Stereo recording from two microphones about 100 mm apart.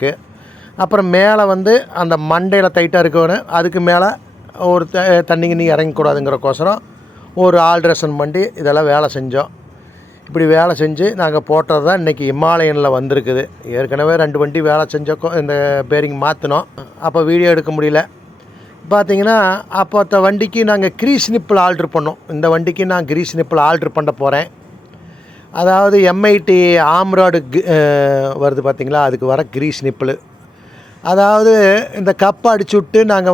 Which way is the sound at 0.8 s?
15° left (ahead or behind).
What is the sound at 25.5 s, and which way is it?
Speech, 10° left (ahead or behind).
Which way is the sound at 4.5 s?
15° left (ahead or behind).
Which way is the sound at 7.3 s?
10° left (ahead or behind).